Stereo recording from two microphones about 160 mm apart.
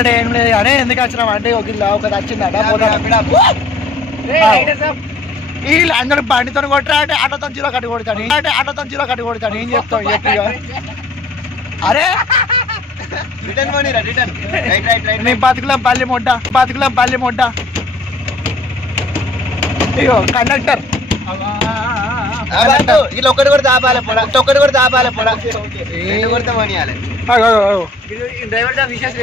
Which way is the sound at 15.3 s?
5° right (ahead or behind).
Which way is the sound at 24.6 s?
20° right (ahead or behind).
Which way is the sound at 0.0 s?
10° left (ahead or behind).